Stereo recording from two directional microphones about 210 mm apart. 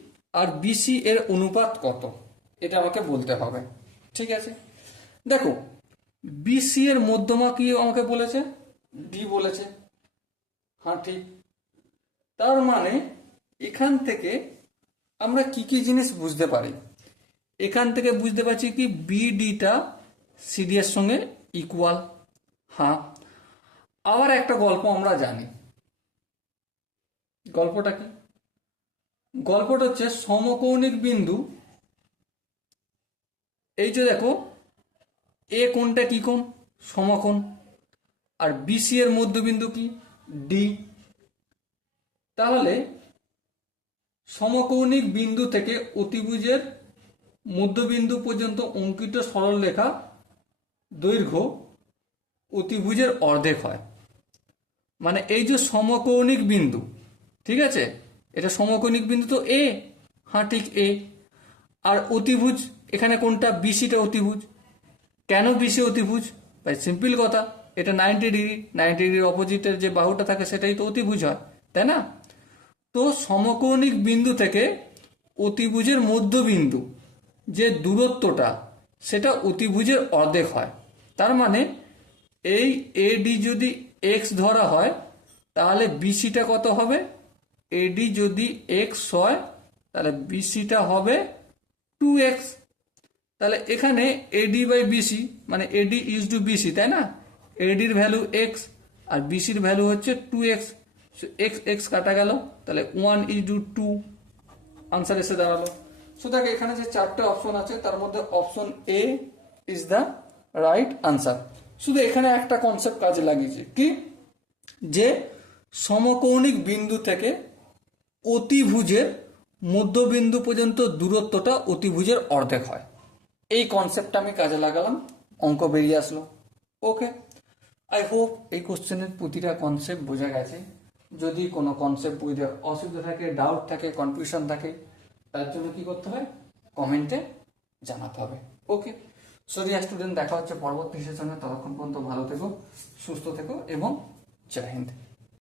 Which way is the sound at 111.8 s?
30° left (ahead or behind).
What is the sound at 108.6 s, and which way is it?
A woman's voice, 30° left (ahead or behind).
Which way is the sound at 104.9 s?
40° left (ahead or behind).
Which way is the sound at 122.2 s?
10° left (ahead or behind).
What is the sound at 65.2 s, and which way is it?
Speech, 35° left (ahead or behind).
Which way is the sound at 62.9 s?
35° left (ahead or behind).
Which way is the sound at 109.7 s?
15° left (ahead or behind).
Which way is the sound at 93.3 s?
40° left (ahead or behind).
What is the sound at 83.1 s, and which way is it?
Speech, 40° left (ahead or behind).